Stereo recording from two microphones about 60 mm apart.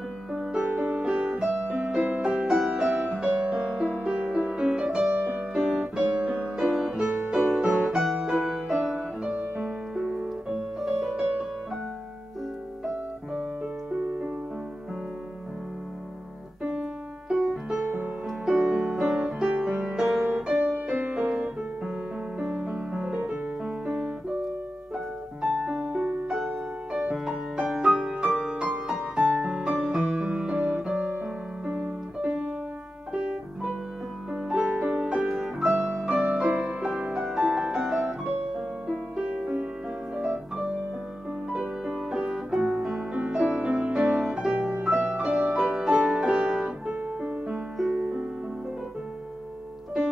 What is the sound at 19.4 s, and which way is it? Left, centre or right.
Music, centre.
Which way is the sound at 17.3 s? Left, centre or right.
Centre.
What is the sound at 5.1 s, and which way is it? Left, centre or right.
Music, centre.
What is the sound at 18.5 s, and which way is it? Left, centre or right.
Music, centre.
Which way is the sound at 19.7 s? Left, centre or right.
Centre.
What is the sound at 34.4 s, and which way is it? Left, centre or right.
Piano, centre.